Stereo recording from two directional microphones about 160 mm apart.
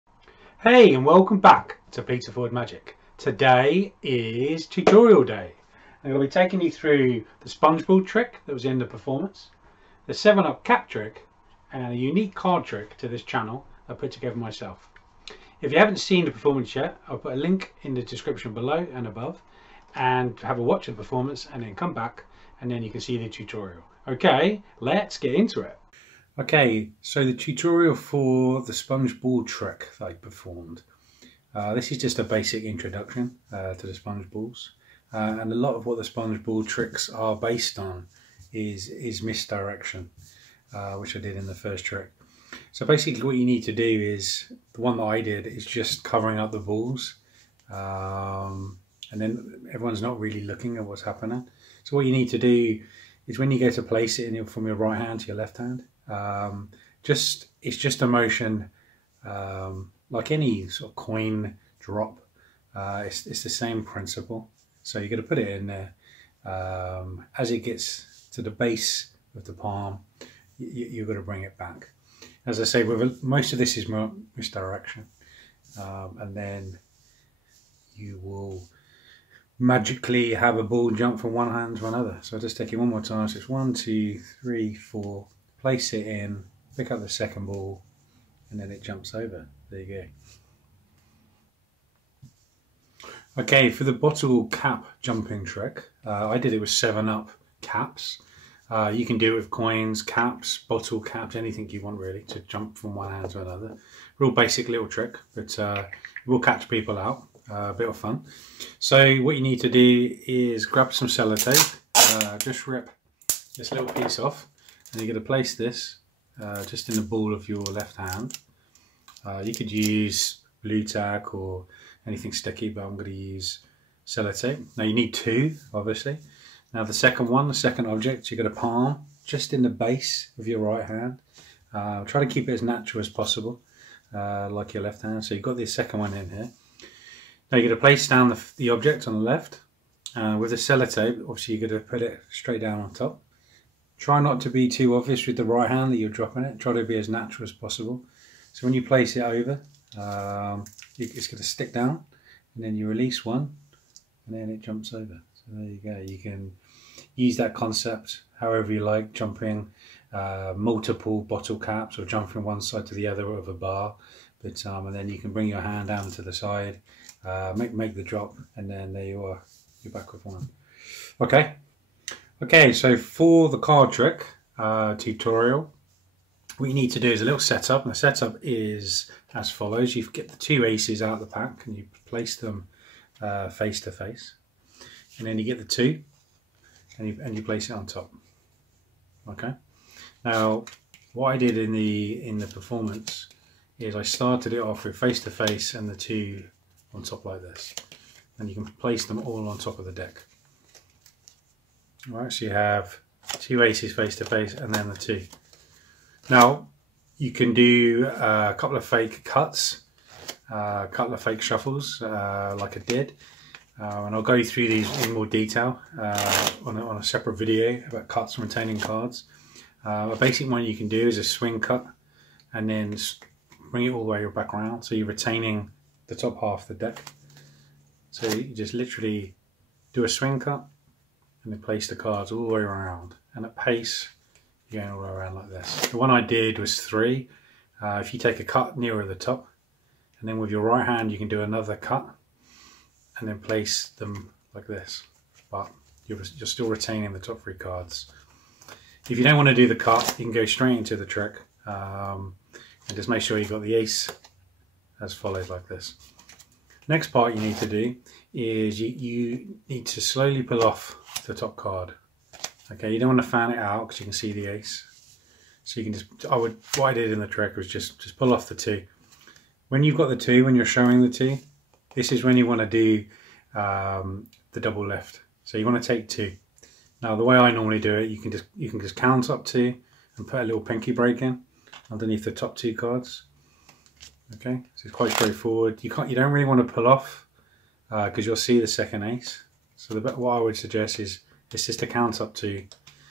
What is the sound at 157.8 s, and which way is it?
Speech, 25° right (ahead or behind).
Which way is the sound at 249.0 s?
25° right (ahead or behind).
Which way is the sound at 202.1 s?
30° right (ahead or behind).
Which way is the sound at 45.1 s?
25° right (ahead or behind).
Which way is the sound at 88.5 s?
20° right (ahead or behind).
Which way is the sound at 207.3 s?
25° right (ahead or behind).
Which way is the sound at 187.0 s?
25° right (ahead or behind).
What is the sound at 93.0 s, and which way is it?
Speech, 30° right (ahead or behind).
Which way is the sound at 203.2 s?
25° right (ahead or behind).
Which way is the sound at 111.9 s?
25° right (ahead or behind).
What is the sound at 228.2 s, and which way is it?
Speech, 25° right (ahead or behind).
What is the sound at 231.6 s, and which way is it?
Speech, 25° right (ahead or behind).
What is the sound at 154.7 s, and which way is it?
Speech, 30° right (ahead or behind).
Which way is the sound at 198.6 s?
25° right (ahead or behind).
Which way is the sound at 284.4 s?
25° right (ahead or behind).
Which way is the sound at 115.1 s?
25° right (ahead or behind).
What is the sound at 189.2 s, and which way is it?
Speech, 30° right (ahead or behind).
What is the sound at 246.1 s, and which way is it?
Speech, 25° right (ahead or behind).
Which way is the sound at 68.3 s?
20° right (ahead or behind).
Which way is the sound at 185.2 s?
30° right (ahead or behind).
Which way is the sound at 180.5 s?
25° right (ahead or behind).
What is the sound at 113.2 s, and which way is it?
Cap gun, 40° right (ahead or behind).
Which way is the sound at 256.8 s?
25° right (ahead or behind).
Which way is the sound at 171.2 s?
30° right (ahead or behind).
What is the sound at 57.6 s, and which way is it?
Speech, 20° right (ahead or behind).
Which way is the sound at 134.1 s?
30° right (ahead or behind).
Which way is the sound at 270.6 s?
25° right (ahead or behind).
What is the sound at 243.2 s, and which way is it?
Speech, 25° right (ahead or behind).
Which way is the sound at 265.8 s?
25° right (ahead or behind).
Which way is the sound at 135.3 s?
30° right (ahead or behind).